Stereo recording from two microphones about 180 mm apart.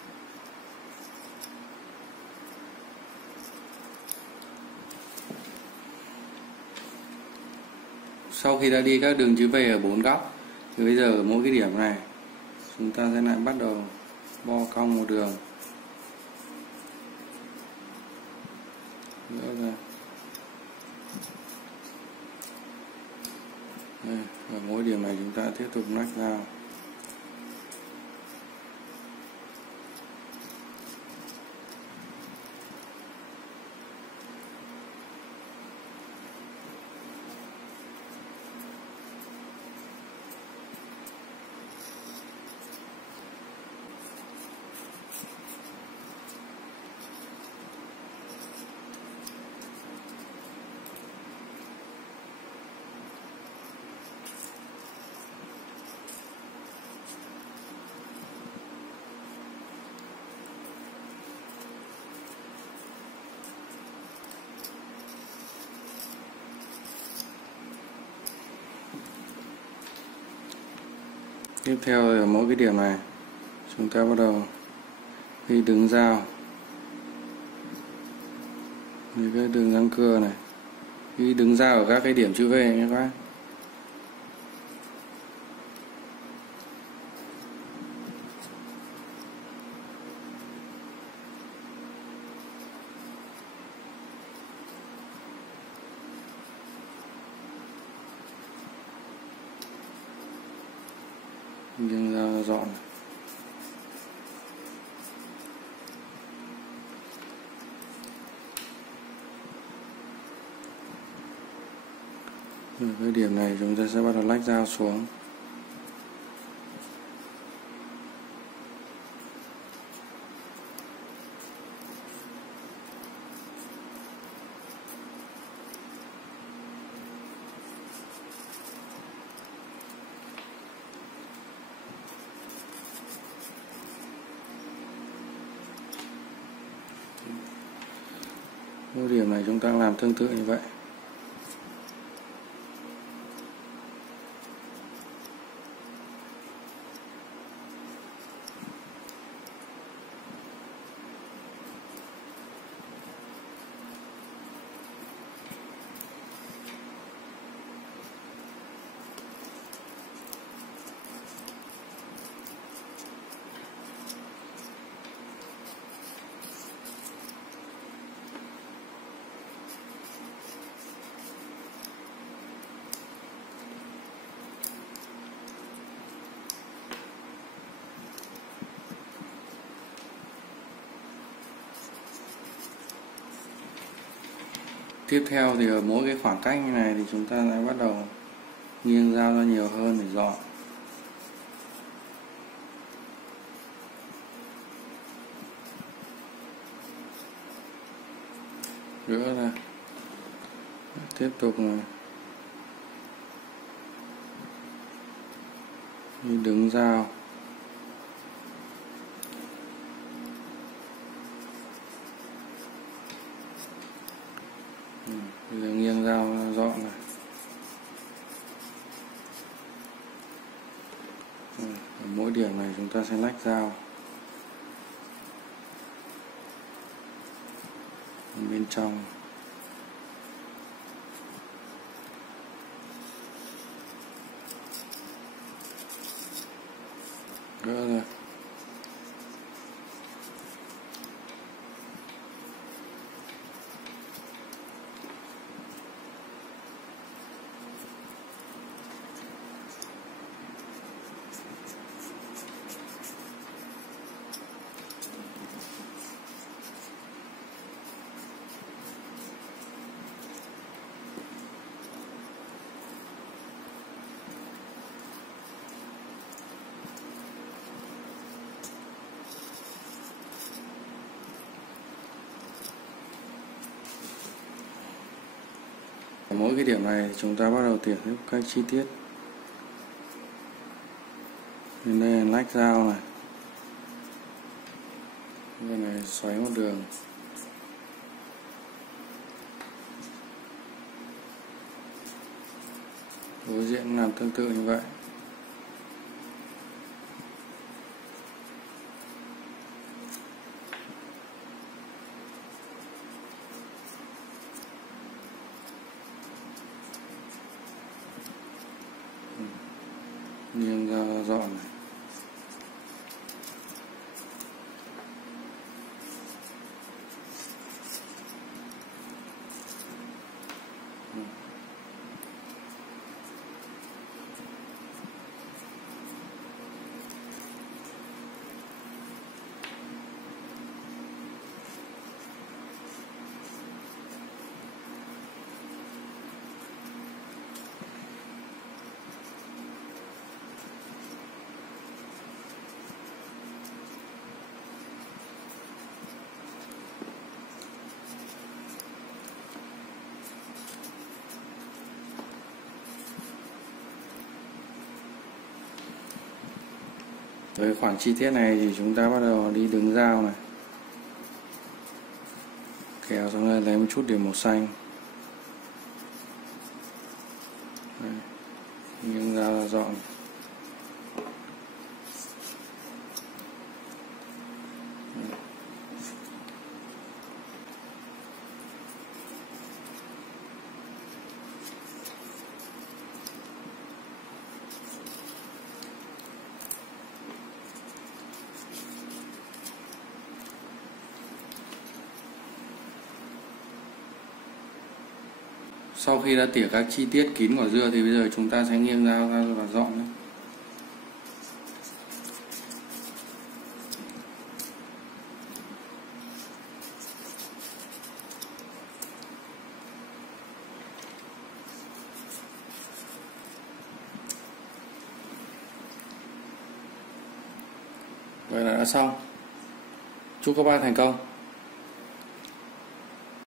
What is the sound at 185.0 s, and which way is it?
Speech, 65° right (ahead or behind).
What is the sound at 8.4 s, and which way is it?
Speech, 65° right (ahead or behind).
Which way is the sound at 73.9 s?
65° right (ahead or behind).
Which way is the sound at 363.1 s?
65° right (ahead or behind).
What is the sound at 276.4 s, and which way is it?
Speech, 60° right (ahead or behind).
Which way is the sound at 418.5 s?
50° right (ahead or behind).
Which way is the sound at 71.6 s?
65° right (ahead or behind).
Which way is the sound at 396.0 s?
65° right (ahead or behind).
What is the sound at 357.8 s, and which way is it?
Speech, 65° right (ahead or behind).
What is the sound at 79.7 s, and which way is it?
Speech, 65° right (ahead or behind).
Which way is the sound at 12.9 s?
65° right (ahead or behind).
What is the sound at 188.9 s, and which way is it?
Speech, 60° right (ahead or behind).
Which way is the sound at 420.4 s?
45° right (ahead or behind).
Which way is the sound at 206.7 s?
70° right (ahead or behind).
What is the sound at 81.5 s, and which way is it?
Speech, 65° right (ahead or behind).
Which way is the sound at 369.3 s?
60° right (ahead or behind).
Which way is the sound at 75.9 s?
70° right (ahead or behind).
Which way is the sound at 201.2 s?
70° right (ahead or behind).